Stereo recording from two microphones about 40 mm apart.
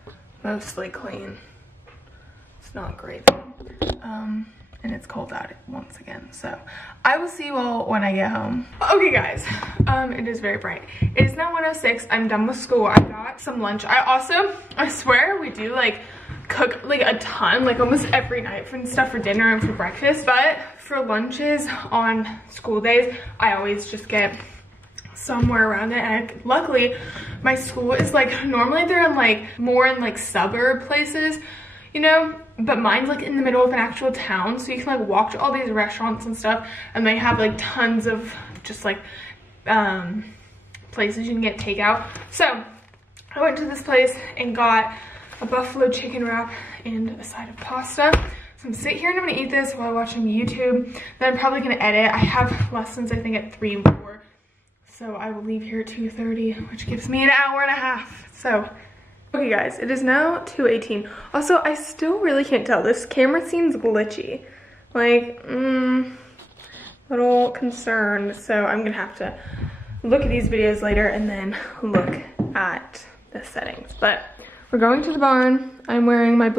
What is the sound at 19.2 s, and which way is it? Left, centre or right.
Speech, left.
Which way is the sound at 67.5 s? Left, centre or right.
Centre.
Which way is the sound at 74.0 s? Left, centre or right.
Left.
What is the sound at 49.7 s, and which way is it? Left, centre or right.
A man's voice, left.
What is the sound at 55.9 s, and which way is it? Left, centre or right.
A man's voice, left.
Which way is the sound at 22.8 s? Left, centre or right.
Left.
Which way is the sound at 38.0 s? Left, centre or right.
Left.